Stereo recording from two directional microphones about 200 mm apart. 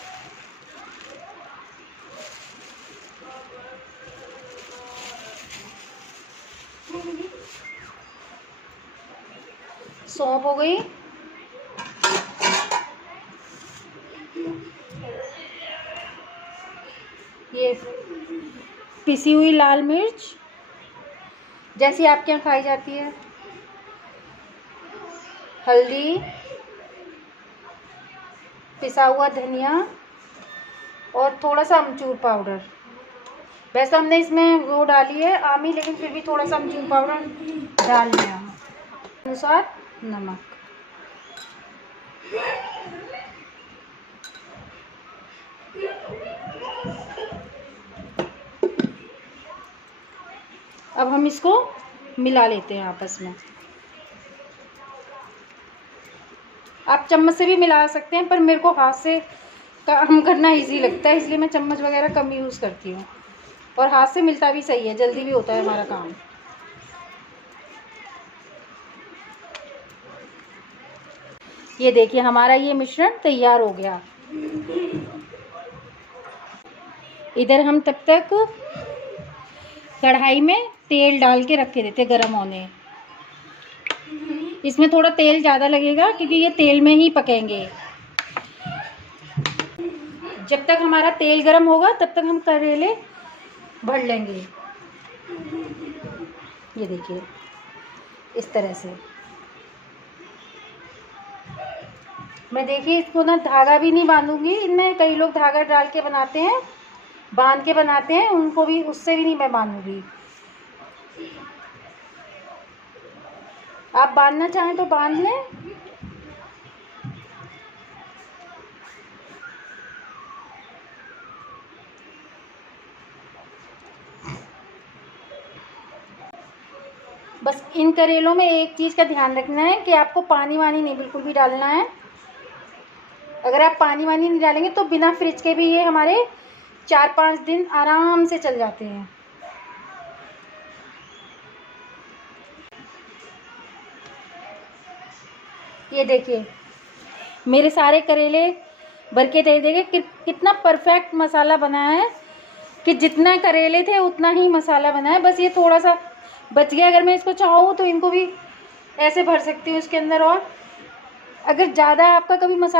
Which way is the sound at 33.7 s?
10° left (ahead or behind).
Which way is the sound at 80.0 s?
35° left (ahead or behind).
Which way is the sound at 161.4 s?
20° left (ahead or behind).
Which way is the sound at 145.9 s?
15° left (ahead or behind).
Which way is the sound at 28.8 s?
15° left (ahead or behind).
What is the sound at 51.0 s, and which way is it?
A woman's voice, 30° left (ahead or behind).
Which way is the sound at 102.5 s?
15° left (ahead or behind).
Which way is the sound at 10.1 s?
15° left (ahead or behind).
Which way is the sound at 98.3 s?
20° left (ahead or behind).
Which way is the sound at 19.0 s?
30° left (ahead or behind).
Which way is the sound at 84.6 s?
30° left (ahead or behind).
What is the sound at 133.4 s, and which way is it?
A woman's voice, 15° left (ahead or behind).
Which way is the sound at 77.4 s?
30° left (ahead or behind).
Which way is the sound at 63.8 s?
25° left (ahead or behind).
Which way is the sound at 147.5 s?
25° left (ahead or behind).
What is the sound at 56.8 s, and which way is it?
A woman's voice, 25° left (ahead or behind).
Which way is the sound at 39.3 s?
15° left (ahead or behind).